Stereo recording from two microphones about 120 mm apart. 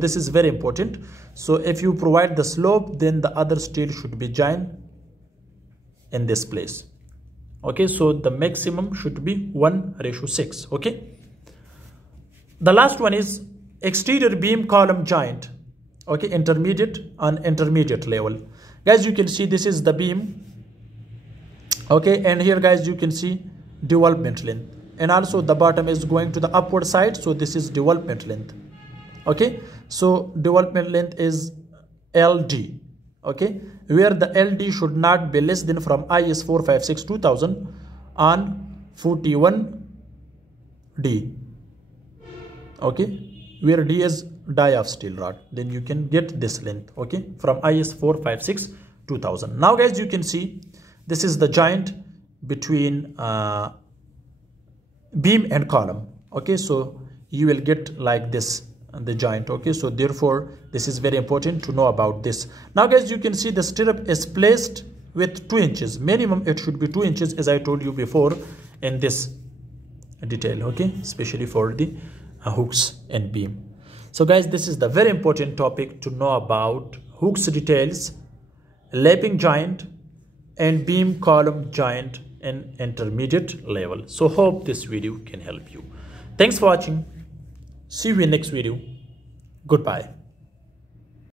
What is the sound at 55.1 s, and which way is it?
A man's voice, 25° right (ahead or behind).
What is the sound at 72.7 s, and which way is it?
A man's voice, 45° right (ahead or behind).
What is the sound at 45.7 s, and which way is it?
A man's voice, 30° right (ahead or behind).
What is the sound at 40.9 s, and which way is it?
A man's voice, 35° right (ahead or behind).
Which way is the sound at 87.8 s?
30° right (ahead or behind).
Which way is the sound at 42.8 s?
35° right (ahead or behind).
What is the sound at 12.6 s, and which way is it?
A man's voice, 15° right (ahead or behind).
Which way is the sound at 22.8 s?
35° right (ahead or behind).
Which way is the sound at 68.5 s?
15° right (ahead or behind).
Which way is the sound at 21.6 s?
35° right (ahead or behind).